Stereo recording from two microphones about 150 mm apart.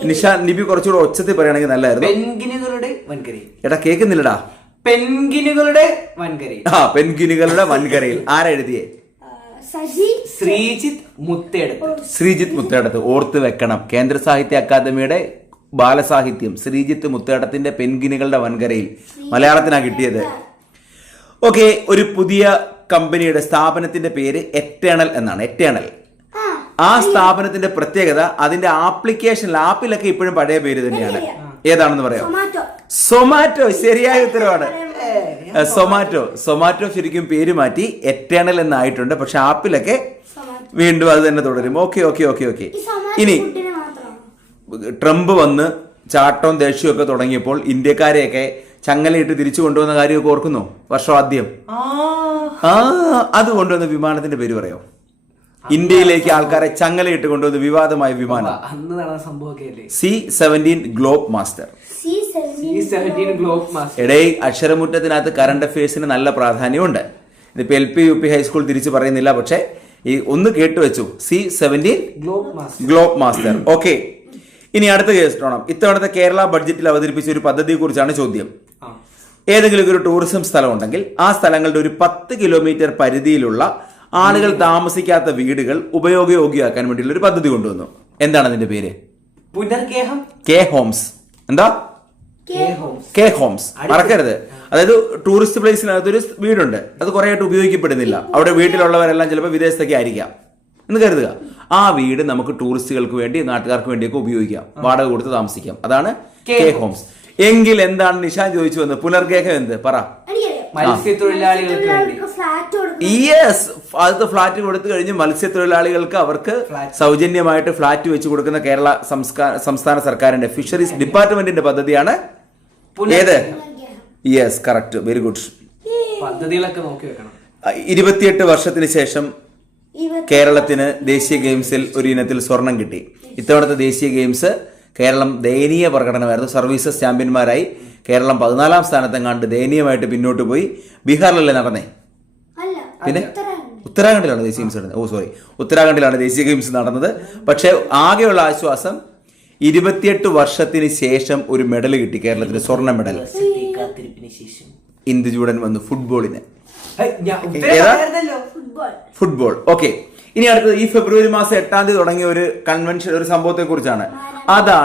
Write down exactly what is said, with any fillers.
നിഷാൻ ലിപി കുറച്ചുകൂടെ ഒച്ചത്തിൽ പറയുകയാണെങ്കിൽ നല്ലായിരുന്നു. പെൻഗിനുകളുടെ വൻകരയിൽ. എടാ കേൾക്കുന്നില്ലടാ. പെൻഗിനുകളുടെ വൻകരയിൽ. ആ പെൻഗിനുകളുടെ വൻകരയിൽ ആരാ എഴുതിയേ? ശ്രീജിത്ത് മുത്തേടത്ത്. ശ്രീജിത്ത് മുത്തേടത്ത് ഓർത്ത് വെക്കണം. കേന്ദ്ര സാഹിത്യ അക്കാദമിയുടെ ബാലസാഹിത്യം ശ്രീജിത്ത് മുത്തേടത്തിന്റെ പെൻഗിനുകളുടെ വൻകരയിൽ മലയാളത്തിനാ കിട്ടിയത്. ഓക്കെ, ഒരു പുതിയ കമ്പനിയുടെ സ്ഥാപനത്തിന്റെ പേര് എറ്റേണൽ എന്നാണ്. എറ്റേണൽ ആ സ്ഥാപനത്തിന്റെ പ്രത്യേകത അതിന്റെ ആപ്ലിക്കേഷൻ ആപ്പിലൊക്കെ ഇപ്പോഴും പഴയ പേര് തന്നെയാണ്. ഏതാണെന്ന് പറയാം? സൊമാറ്റോ. ശരിയായ ഉത്തരവാണ്. സൊമാറ്റോ. സൊമാറ്റോ ശരിക്കും പേര് മാറ്റി എറ്റേണൽ എന്നായിട്ടുണ്ട്. പക്ഷെ ആപ്പിലൊക്കെ വീണ്ടും അത് തന്നെ തുടരും. ഓക്കെ ഓക്കെ ഓക്കെ ഓക്കെ ഇനി ട്രംപ് വന്ന് ചാട്ടവും ദേഷ്യവും ഒക്കെ തുടങ്ങിയപ്പോൾ ഇന്ത്യക്കാരെയൊക്കെ ചങ്ങലയിട്ട് തിരിച്ചു കൊണ്ടുവന്ന കാര്യമൊക്കെ ഓർക്കുന്നോ? വർഷാദ്യം ആ അത് കൊണ്ടുവന്ന വിമാനത്തിന്റെ പേര് പറയോ? ഇന്ത്യയിലേക്ക് ആൾക്കാരെ ചങ്ങലയിട്ട് കൊണ്ടുവന്ന വിവാദമായ വിമാനം സി സെവൻറ്റീൻ ഗ്ലോബ് മാസ്റ്റർ. എടേ, അക്ഷരമുറ്റത്തിനകത്ത് കറണ്ട് അഫയേഴ്സിന് നല്ല പ്രാധാന്യമുണ്ട്. ഇതിപ്പോ L P U P high school തിരിച്ചു പറയുന്നില്ല, പക്ഷെ ഈ ഒന്ന് കേട്ടു വെച്ചു. C seventeen globe master. Okay, ഇനി അടുത്ത കേട്ടോണം. ഇത്തവണത്തെ കേരള ബഡ്ജറ്റിൽ അവതരിപ്പിച്ച ഒരു പദ്ധതിയെ കുറിച്ചാണ് ചോദ്യം. ഏതെങ്കിലും ഒരു ടൂറിസം സ്ഥലം ഉണ്ടെങ്കിൽ ആ സ്ഥലങ്ങളുടെ ഒരു പത്ത് കിലോമീറ്റർ പരിധിയിലുള്ള ആളുകൾ താമസിക്കാത്ത വീടുകൾ ഉപയോഗയോഗ്യമാക്കാൻ വേണ്ടിയുള്ള ഒരു പദ്ധതി കൊണ്ടുവന്നു. എന്താണ് അതിന്റെ പേര്? പുനർഗേഹം. K Holmes. എന്താ? K Holmes. മറക്കരുത്. അതായത് ടൂറിസ്റ്റ് പ്ലേസിനകത്ത് ഒരു വീടുണ്ട്, അത് കുറെ ആയിട്ട് ഉപയോഗിക്കപ്പെടുന്നില്ല. അവിടെ വീട്ടിലുള്ളവരെല്ലാം ചിലപ്പോൾ വിദേശത്തൊക്കെ ആയിരിക്കാം എന്ന് കരുതുക. ആ വീട് നമുക്ക് ടൂറിസ്റ്റുകൾക്ക് വേണ്ടി നാട്ടുകാർക്ക് വേണ്ടിയൊക്കെ ഉപയോഗിക്കാം, വാടക കൊടുത്ത് താമസിക്കാം. അതാണ് കെ ഹോംസ്. എങ്കിൽ എന്താണ് നിഷാൻ ചോദിച്ചു വന്നത്? പുനർഗേഹം എന്ത് പറ? യെസ്, അത് ഫ്ലാറ്റ് കൊടുത്തു കഴിഞ്ഞ് മത്സ്യത്തൊഴിലാളികൾക്ക് അവർക്ക് സൗജന്യമായിട്ട് ഫ്ലാറ്റ് വെച്ച് കൊടുക്കുന്ന കേരള സംസ്ഥാന സർക്കാരിന്റെ ഫിഷറീസ് ഡിപ്പാർട്ട്മെന്റിന്റെ പദ്ധതിയാണ് ഏത്? Yes, correct, very good. പദ്ധതികളൊക്കെ നോക്കി വെക്കണം. ഇരുപത്തിയെട്ട് വർഷത്തിന് ശേഷം കേരളത്തിന് ദേശീയ ഗെയിംസിൽ ഒരു ഇനത്തിൽ സ്വർണം കിട്ടി. ഇത്തവണത്തെ ദേശീയ ഗെയിംസ് കേരളം ദയനീയ പ്രകടനമായിരുന്നു. സർവീസസ് ചാമ്പ്യന്മാരായി കേരളം പതിനാലാം സ്ഥാനത്തെങ്ങാണ്ട് ദയനീയമായിട്ട് പിന്നോട്ട് പോയി. ബീഹാറിലല്ലേ നടന്നേ? പിന്നെ ഉത്തരാഖണ്ഡിലാണ് ദേശീയ ഗെയിംസ് നടന്നത്. ഓ സോറി, ഉത്തരാഖണ്ഡിലാണ് ദേശീയ ഗെയിംസ് നടന്നത്. പക്ഷെ ആകെയുള്ള ആശ്വാസം ഇരുപത്തിയെട്ട് വർഷത്തിന് ശേഷം ഒരു മെഡൽ കിട്ടി കേരളത്തിന്, സ്വർണ്ണ മെഡൽ. ഇന്ദുചൂടൻ വന്നു ഫുട്ബോളിന്. ഫുട്ബോൾ. ഓക്കെ, ഇനി അടുത്തത് ഈ ഫെബ്രുവരി മാസം എട്ടാം തീയതി തുടങ്ങിയ ഒരു കൺവെൻഷൻ, ഒരു സംഭവത്തെ കുറിച്ചാണ്. അതാണ്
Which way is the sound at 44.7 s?
Centre (ahead or behind).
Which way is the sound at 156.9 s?
10° right (ahead or behind).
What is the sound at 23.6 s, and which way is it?
A man's voice, centre (ahead or behind).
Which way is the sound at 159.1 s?
5° left (ahead or behind).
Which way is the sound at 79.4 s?
Centre (ahead or behind).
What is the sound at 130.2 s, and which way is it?
Speech, centre (ahead or behind).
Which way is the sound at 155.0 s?
Centre (ahead or behind).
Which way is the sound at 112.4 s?
20° left (ahead or behind).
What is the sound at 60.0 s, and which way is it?
A man's voice, centre (ahead or behind).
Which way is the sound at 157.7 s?
5° left (ahead or behind).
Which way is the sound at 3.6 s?
Centre (ahead or behind).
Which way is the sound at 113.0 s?
Centre (ahead or behind).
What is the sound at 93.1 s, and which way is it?
Speech, centre (ahead or behind).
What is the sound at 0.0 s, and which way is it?
Speech, 5° right (ahead or behind).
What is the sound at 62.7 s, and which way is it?
A man's voice, 5° right (ahead or behind).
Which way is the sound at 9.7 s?
15° left (ahead or behind).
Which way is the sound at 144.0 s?
Centre (ahead or behind).